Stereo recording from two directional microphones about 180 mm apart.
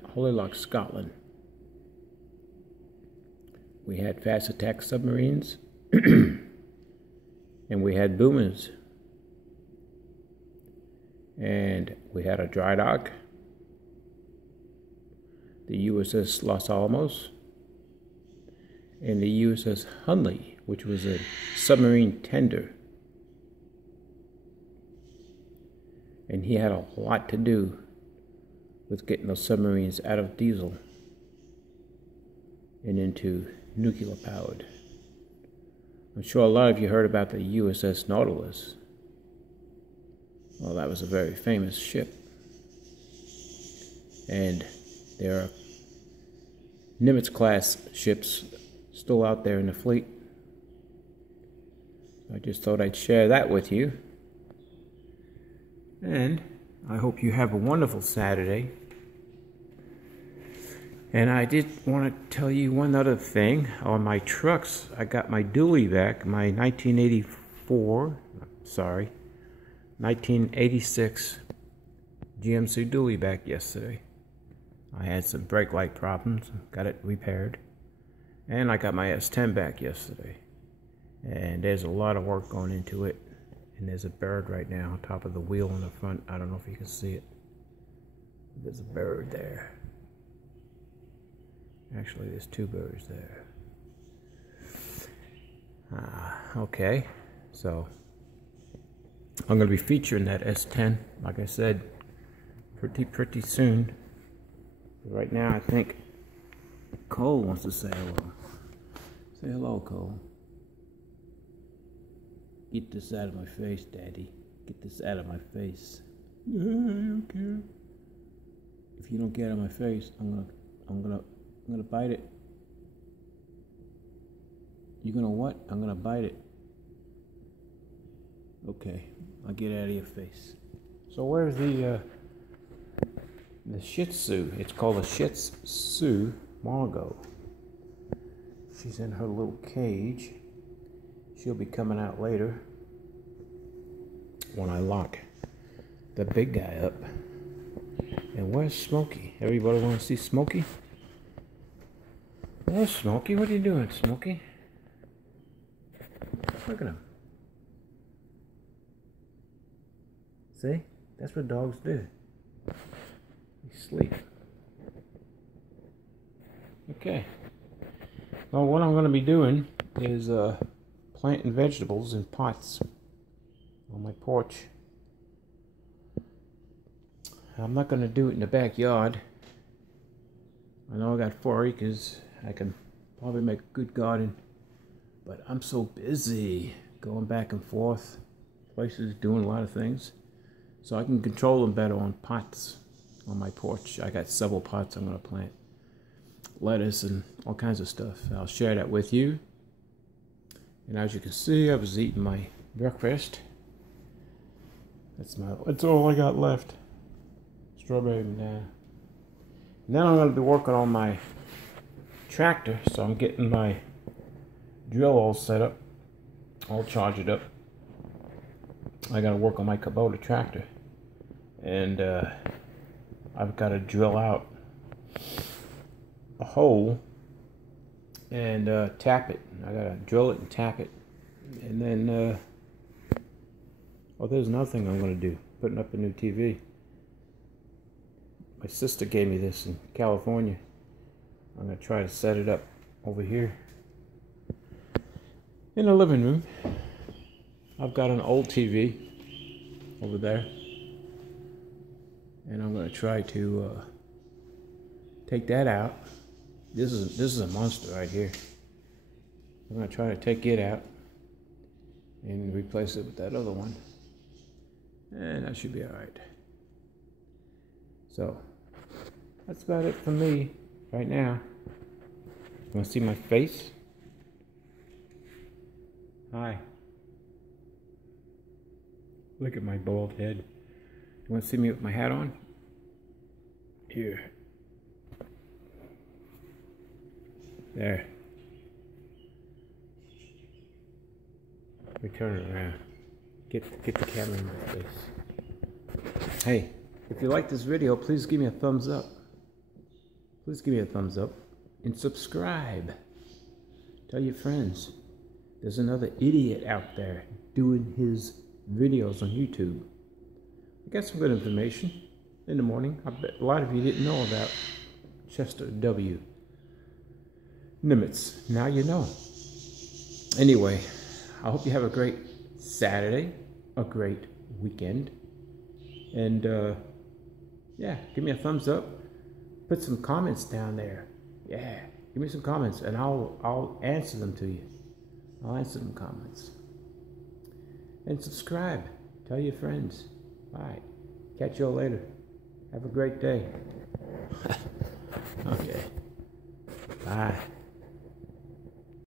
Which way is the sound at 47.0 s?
5° right (ahead or behind).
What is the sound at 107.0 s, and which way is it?
Speech, 10° right (ahead or behind).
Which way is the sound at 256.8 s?
10° right (ahead or behind).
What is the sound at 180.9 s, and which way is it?
Speech, 10° right (ahead or behind).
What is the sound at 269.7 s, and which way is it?
Speech, 10° right (ahead or behind).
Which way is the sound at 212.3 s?
5° right (ahead or behind).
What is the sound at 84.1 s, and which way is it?
Speech, 10° right (ahead or behind).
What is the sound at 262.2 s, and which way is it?
Speech, 15° right (ahead or behind).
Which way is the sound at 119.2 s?
15° right (ahead or behind).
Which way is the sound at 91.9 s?
15° right (ahead or behind).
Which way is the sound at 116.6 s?
15° right (ahead or behind).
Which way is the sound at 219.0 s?
10° right (ahead or behind).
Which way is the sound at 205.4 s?
15° right (ahead or behind).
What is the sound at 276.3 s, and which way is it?
Speech, 10° left (ahead or behind).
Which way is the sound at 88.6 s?
15° right (ahead or behind).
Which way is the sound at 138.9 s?
10° right (ahead or behind).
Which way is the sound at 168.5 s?
5° right (ahead or behind).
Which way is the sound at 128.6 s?
20° right (ahead or behind).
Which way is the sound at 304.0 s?
20° right (ahead or behind).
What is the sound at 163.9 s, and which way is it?
Speech, 10° right (ahead or behind).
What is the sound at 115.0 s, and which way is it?
Speech, 15° right (ahead or behind).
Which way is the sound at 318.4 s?
15° right (ahead or behind).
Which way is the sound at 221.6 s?
5° right (ahead or behind).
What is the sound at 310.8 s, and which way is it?
Speech, 15° right (ahead or behind).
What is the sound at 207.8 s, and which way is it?
Speech, 20° right (ahead or behind).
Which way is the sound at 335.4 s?
15° right (ahead or behind).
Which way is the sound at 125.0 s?
20° right (ahead or behind).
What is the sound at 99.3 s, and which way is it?
Speech, 15° right (ahead or behind).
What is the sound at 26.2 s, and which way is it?
Speech, 5° right (ahead or behind).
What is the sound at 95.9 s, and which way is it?
Speech, 15° right (ahead or behind).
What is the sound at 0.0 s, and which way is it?
Speech, 5° right (ahead or behind).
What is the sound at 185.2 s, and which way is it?
Speech, 15° right (ahead or behind).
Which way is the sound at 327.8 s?
15° right (ahead or behind).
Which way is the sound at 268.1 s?
10° right (ahead or behind).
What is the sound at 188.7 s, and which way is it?
Speech, 10° right (ahead or behind).